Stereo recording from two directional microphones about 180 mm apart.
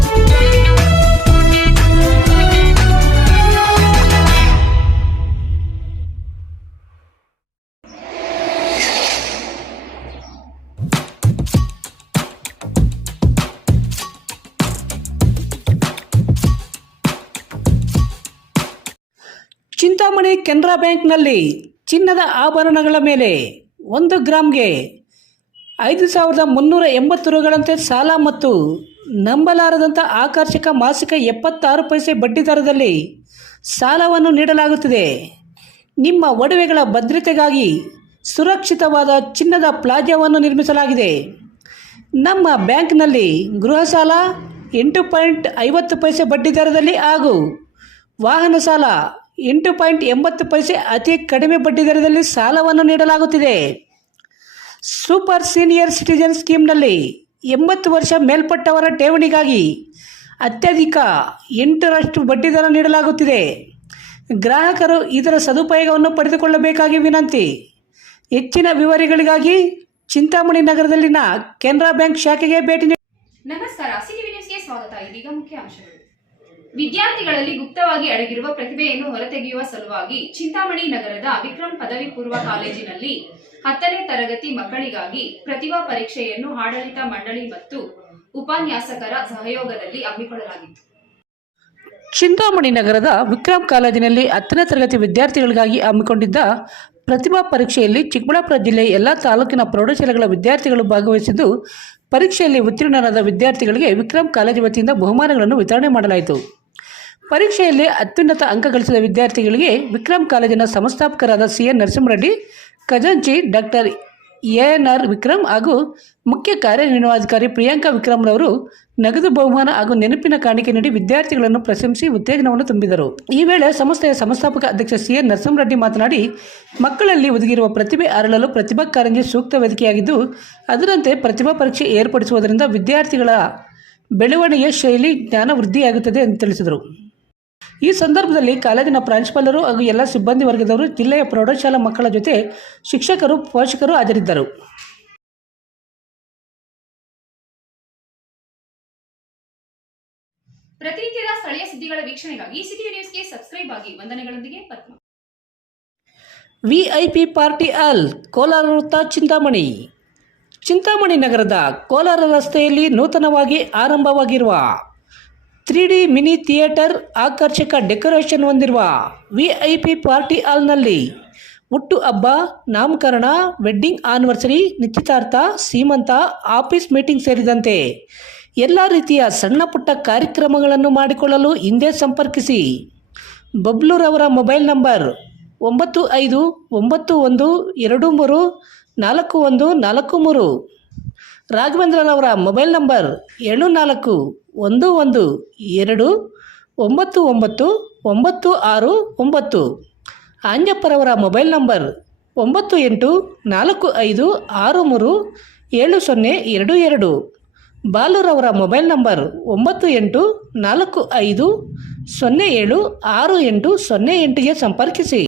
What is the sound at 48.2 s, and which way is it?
A woman's voice, 45° right (ahead or behind).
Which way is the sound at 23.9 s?
40° right (ahead or behind).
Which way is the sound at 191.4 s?
45° right (ahead or behind).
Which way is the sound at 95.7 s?
55° right (ahead or behind).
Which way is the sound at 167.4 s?
45° right (ahead or behind).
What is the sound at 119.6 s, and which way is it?
A man's voice, 45° right (ahead or behind).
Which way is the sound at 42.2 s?
45° right (ahead or behind).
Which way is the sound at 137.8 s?
40° right (ahead or behind).